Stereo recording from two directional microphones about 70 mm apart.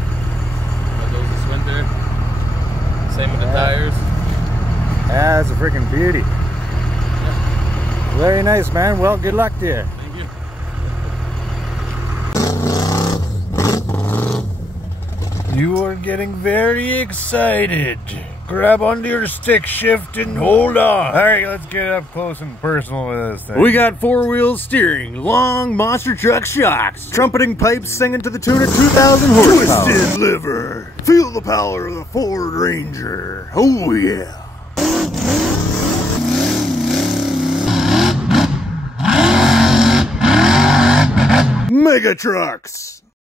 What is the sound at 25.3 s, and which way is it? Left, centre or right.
Speech, left.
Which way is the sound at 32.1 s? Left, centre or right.
Left.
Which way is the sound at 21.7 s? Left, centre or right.
Left.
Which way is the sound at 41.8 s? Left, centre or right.
Left.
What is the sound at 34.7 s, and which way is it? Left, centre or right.
Vehicle, centre.